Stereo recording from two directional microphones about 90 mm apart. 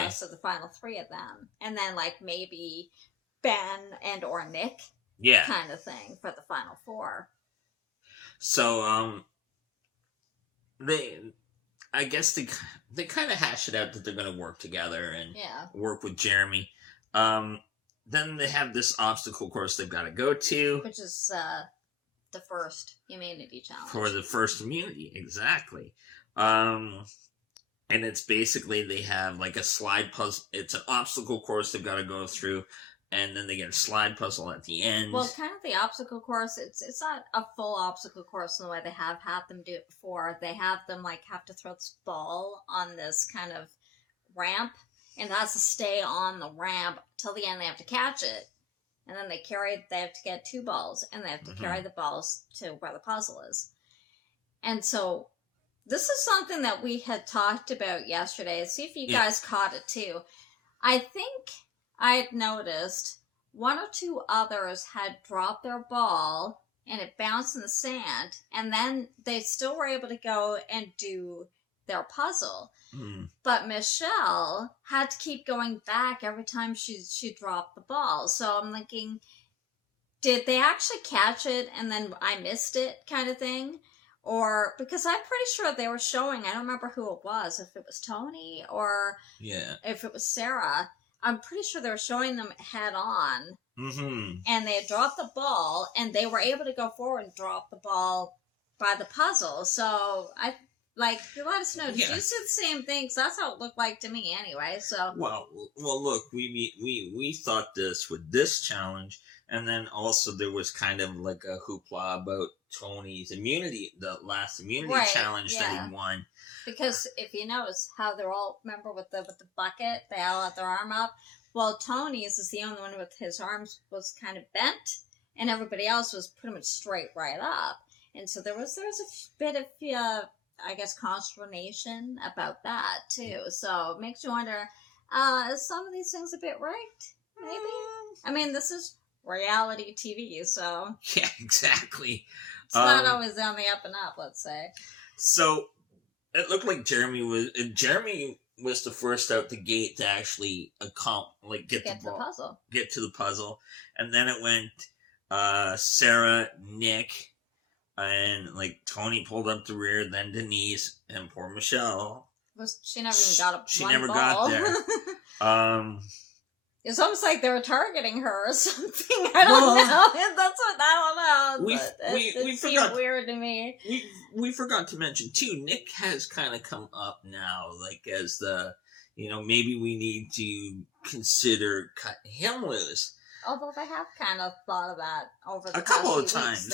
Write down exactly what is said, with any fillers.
So the final three of them. And then, like, maybe Ben and or Nick. Yeah. Kind of thing for the final four. So, um... They... I guess they, they kind of hash it out that they're going to work together and yeah. work with Jeremy. Um... Then they have this obstacle course they've got to go to. Which is, uh... the first immunity challenge. For the first immunity, exactly. Um... And it's basically, they have like a slide puzzle. It's an obstacle course they've got to go through. And then they get a slide puzzle at the end. Well, kind of the obstacle course. It's it's not a full obstacle course in the way they have had them do it before. They have them like have to throw this ball on this kind of ramp. And it has to stay on the ramp till the end. They have to catch it. And then they carry, they have to get two balls. And they have to mm-hmm. carry the balls to where the puzzle is. And so... this is something that we had talked about yesterday. See if you yeah. guys caught it too. I think I had noticed one or two others had dropped their ball and it bounced in the sand. And then they still were able to go and do their puzzle. Mm. But Michelle had to keep going back every time she, she dropped the ball. So I'm thinking, did they actually catch it and then I missed it kind of thing? Or, because I'm pretty sure they were showing, I don't remember who it was, if it was Tony or yeah. if it was Sarah. I'm pretty sure they were showing them head on. Mm-hmm. And they had dropped the ball, and they were able to go forward and drop the ball by the puzzle. So, I, like, let us know. Did yeah. you see the same things? That's how it looked like to me anyway, so. Well, well, look, we, we, we thought this with this challenge, and then also there was kind of like a hoopla about Tony's immunity, the last immunity right, challenge yeah. that he won. Because if you notice how they're all, remember with the with the bucket, they all had their arm up. Well, Tony's is the only one with his arms was kind of bent, and everybody else was pretty much straight right up. And so there was there was a bit of, uh, I guess, consternation about that too. So it makes you wonder, uh, is some of these things a bit rigged? Maybe. Mm. I mean, this is reality T V, so yeah, exactly. It's um, not always on the up and up, let's say. So it looked like Jeremy was Jeremy was the first out the gate to actually accomplish, like get, get the, ball, the puzzle, get to the puzzle, and then it went uh, Sarah, Nick, and like Tony pulled up the rear, then Denise, and poor Michelle. Was she never even got a she one never ball. got there. um. It's almost like they were targeting her or something. I don't well, know. That's what I don't know. We it, we, it we forgot weird to me. We we forgot to mention too. Nick has kind of come up now, like as the you know maybe we need to consider cutting him loose. Although they have kind of thought of that over the a past couple of times. Weeks.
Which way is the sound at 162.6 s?
20° left (ahead or behind).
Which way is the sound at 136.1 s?
5° left (ahead or behind).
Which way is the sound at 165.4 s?
35° right (ahead or behind).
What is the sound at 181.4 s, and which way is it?
Speech, 20° right (ahead or behind).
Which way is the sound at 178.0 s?
30° right (ahead or behind).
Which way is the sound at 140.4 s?
15° left (ahead or behind).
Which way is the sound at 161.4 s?
50° right (ahead or behind).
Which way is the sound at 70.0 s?
20° left (ahead or behind).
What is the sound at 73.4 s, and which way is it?
A woman's voice, 20° left (ahead or behind).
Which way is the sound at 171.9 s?
35° left (ahead or behind).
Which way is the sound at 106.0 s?
35° right (ahead or behind).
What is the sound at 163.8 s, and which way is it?
Speech, 35° right (ahead or behind).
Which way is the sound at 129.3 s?
20° left (ahead or behind).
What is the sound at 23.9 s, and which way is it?
Speech, 35° right (ahead or behind).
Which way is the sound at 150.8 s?
30° right (ahead or behind).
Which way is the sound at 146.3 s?
40° right (ahead or behind).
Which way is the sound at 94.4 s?
25° left (ahead or behind).